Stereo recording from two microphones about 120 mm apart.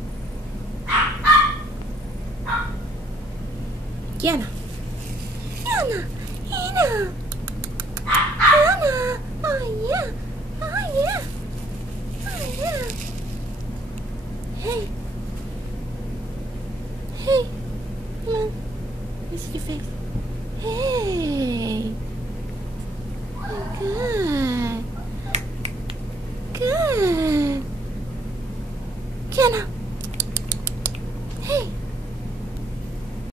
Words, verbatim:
Yana. Yana. Yana. Yana. Oh yeah. Oh yeah. Oh yeah. Hey. Hey. Come on. Let me see your face. Hey. Good. Good. Yana. Hey.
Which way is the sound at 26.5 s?
25° right (ahead or behind).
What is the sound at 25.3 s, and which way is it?
Finger snapping, 75° right (ahead or behind).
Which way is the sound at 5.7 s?
25° right (ahead or behind).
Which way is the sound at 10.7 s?
25° right (ahead or behind).